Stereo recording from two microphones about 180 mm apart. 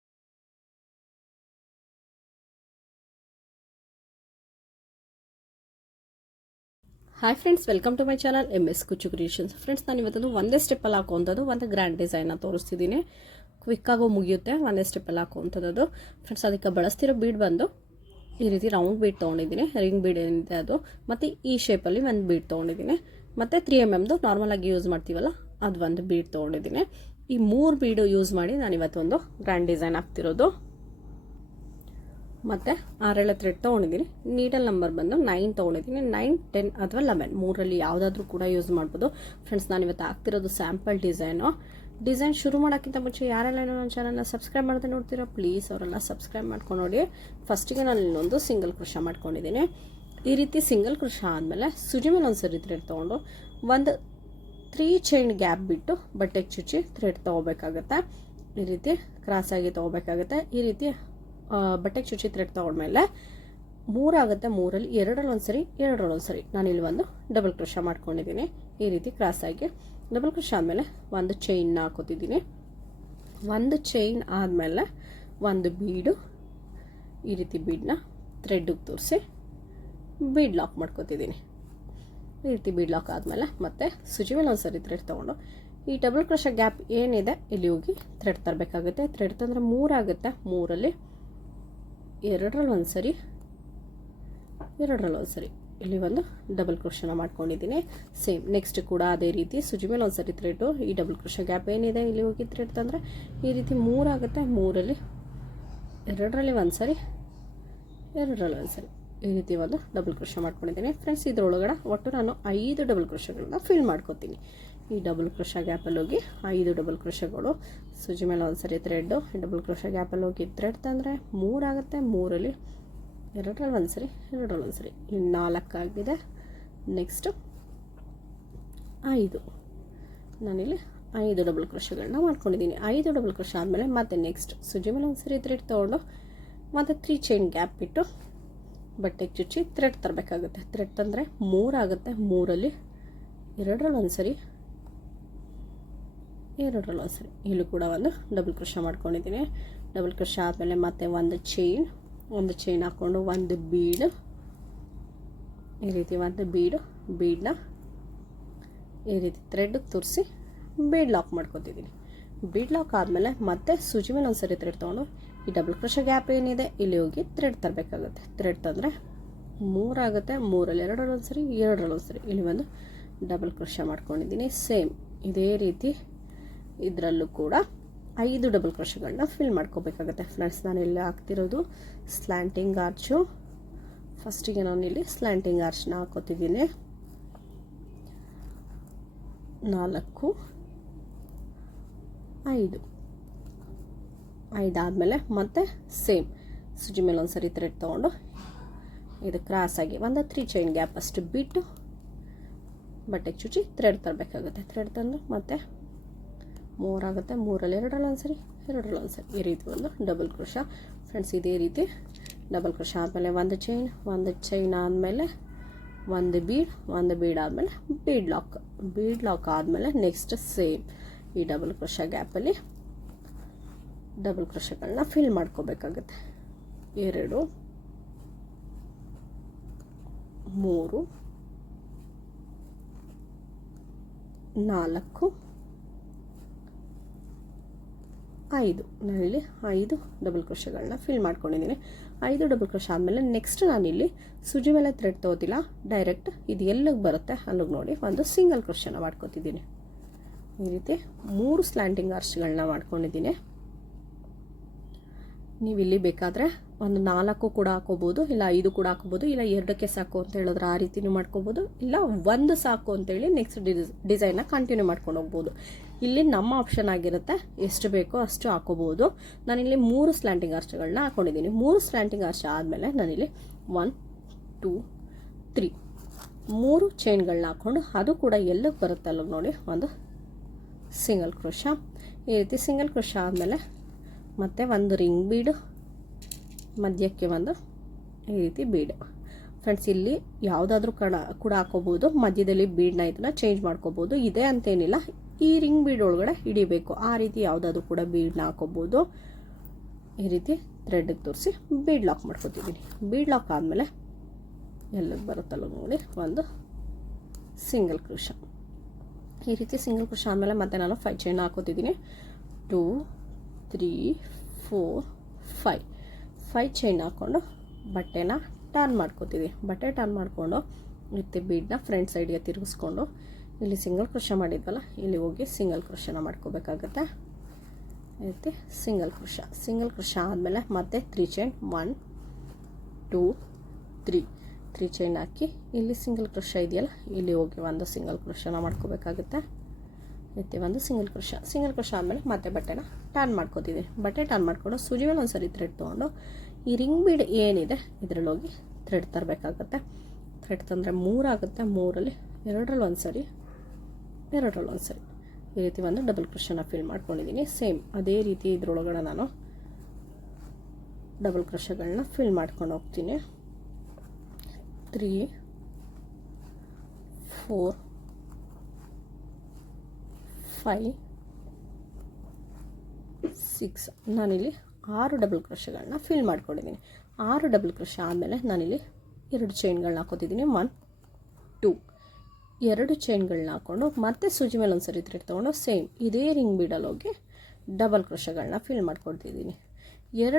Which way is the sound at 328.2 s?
20° right (ahead or behind).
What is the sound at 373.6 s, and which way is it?
Speech, 20° right (ahead or behind).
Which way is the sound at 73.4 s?
20° right (ahead or behind).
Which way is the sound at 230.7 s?
20° right (ahead or behind).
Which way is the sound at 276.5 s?
20° right (ahead or behind).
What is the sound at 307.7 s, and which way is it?
A woman's voice, 20° right (ahead or behind).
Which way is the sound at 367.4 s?
20° right (ahead or behind).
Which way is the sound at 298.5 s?
25° right (ahead or behind).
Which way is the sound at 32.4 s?
25° right (ahead or behind).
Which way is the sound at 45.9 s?
20° right (ahead or behind).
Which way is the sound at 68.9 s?
25° right (ahead or behind).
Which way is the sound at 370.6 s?
20° right (ahead or behind).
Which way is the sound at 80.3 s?
25° right (ahead or behind).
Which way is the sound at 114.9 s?
25° right (ahead or behind).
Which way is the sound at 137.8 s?
25° right (ahead or behind).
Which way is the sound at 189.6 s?
20° right (ahead or behind).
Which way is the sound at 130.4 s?
25° right (ahead or behind).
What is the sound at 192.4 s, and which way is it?
Speech, 20° right (ahead or behind).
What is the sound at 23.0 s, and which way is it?
A woman's voice, 30° right (ahead or behind).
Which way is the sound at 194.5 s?
20° right (ahead or behind).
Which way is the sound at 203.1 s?
20° right (ahead or behind).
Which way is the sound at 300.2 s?
20° right (ahead or behind).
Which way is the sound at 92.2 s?
25° right (ahead or behind).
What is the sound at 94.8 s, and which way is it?
A woman's voice, 25° right (ahead or behind).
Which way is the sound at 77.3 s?
25° right (ahead or behind).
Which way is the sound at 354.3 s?
25° right (ahead or behind).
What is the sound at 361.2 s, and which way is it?
Speech, 25° right (ahead or behind).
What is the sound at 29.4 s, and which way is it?
A woman's voice, centre (ahead or behind).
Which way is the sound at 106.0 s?
25° right (ahead or behind).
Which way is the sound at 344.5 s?
20° right (ahead or behind).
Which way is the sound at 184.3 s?
20° right (ahead or behind).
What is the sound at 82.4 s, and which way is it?
Speech, 25° right (ahead or behind).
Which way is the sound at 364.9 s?
20° right (ahead or behind).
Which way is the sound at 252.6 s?
20° right (ahead or behind).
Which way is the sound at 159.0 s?
25° right (ahead or behind).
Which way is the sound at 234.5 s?
20° right (ahead or behind).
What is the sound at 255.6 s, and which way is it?
A woman's voice, 25° right (ahead or behind).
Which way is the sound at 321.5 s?
25° right (ahead or behind).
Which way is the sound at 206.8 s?
20° right (ahead or behind).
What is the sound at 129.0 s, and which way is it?
A woman's voice, 25° right (ahead or behind).